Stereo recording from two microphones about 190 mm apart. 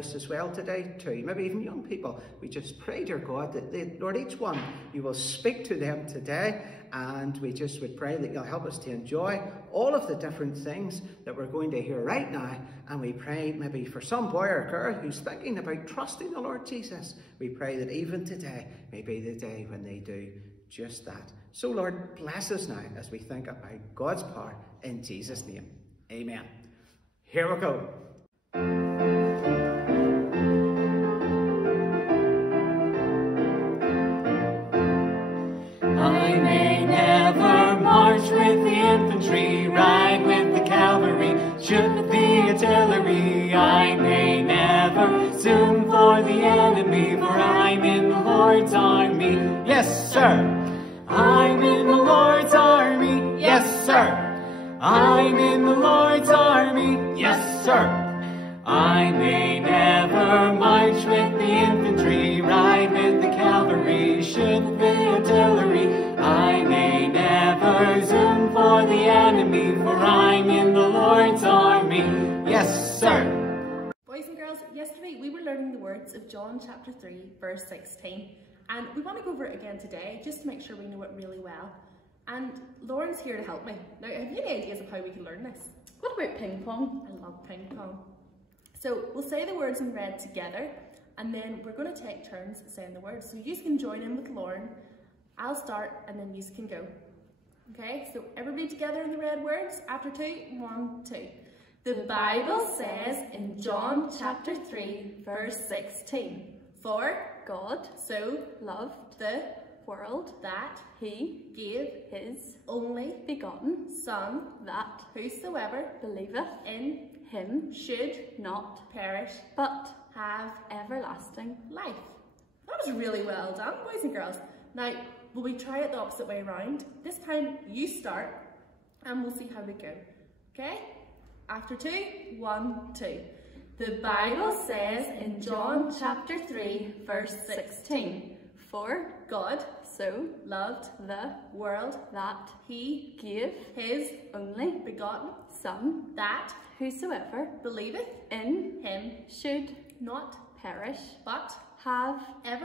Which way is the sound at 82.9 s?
15° right (ahead or behind).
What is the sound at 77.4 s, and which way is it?
A woman's voice, 15° right (ahead or behind).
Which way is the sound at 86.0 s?
Centre (ahead or behind).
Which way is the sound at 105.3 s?
15° right (ahead or behind).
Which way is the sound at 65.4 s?
5° right (ahead or behind).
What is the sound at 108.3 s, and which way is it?
A woman's voice, centre (ahead or behind).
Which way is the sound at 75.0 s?
15° right (ahead or behind).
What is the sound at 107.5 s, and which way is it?
A woman's voice, 5° left (ahead or behind).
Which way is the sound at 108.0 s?
15° right (ahead or behind).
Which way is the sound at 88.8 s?
15° right (ahead or behind).